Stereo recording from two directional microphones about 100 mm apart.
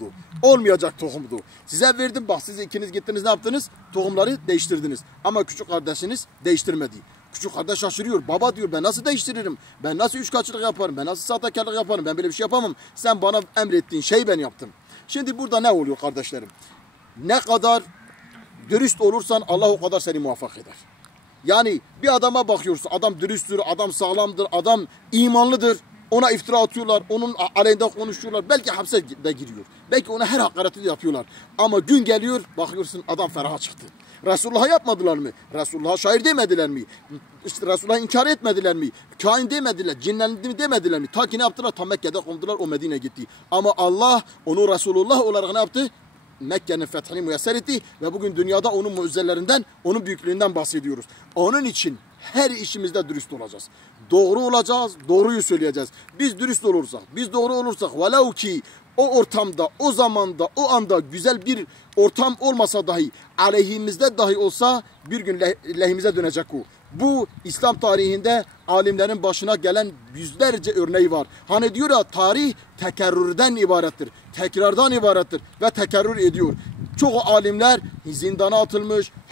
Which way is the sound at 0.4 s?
40° left (ahead or behind).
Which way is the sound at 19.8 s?
50° left (ahead or behind).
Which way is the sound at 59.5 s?
45° left (ahead or behind).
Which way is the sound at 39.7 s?
50° left (ahead or behind).